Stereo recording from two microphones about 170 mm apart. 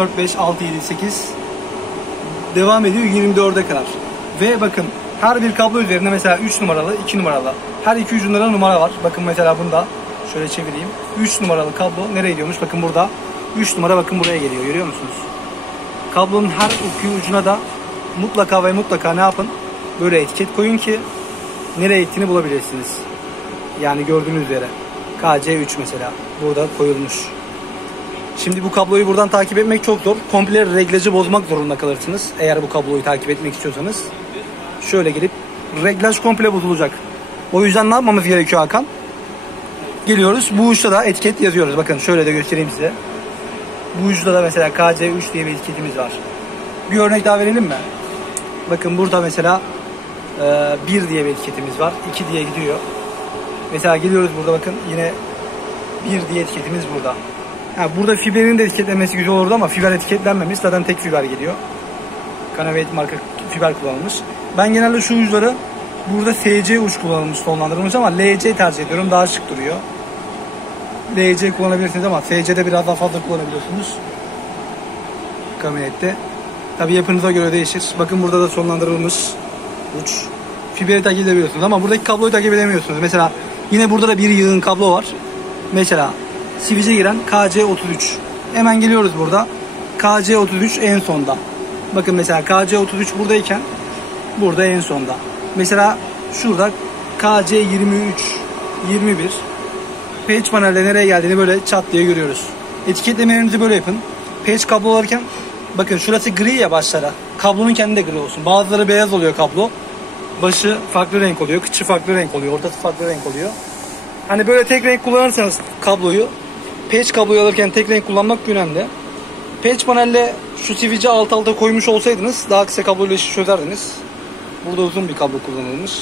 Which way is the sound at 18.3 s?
15° right (ahead or behind).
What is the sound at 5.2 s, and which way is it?
A man's voice, 15° right (ahead or behind).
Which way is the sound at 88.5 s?
25° right (ahead or behind).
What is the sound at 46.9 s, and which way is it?
Speech, 20° right (ahead or behind).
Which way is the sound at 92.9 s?
5° left (ahead or behind).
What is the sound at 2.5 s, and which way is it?
Speech, 20° right (ahead or behind).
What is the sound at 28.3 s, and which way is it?
Speech, 20° right (ahead or behind).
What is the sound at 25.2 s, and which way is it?
Speech, 15° right (ahead or behind).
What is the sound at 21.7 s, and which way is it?
Speech, 10° right (ahead or behind).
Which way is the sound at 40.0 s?
30° right (ahead or behind).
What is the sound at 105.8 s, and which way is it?
A man's voice, 20° right (ahead or behind).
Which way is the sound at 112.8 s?
20° right (ahead or behind).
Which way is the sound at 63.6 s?
15° right (ahead or behind).